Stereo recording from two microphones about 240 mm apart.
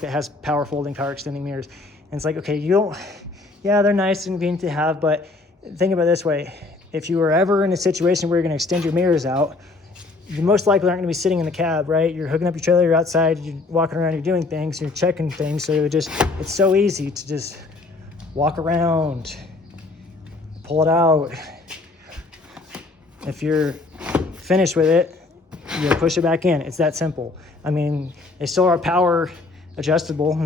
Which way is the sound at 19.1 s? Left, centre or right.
Centre.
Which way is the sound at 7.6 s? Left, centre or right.
Centre.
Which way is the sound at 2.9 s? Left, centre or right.
Centre.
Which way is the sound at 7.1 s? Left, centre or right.
Centre.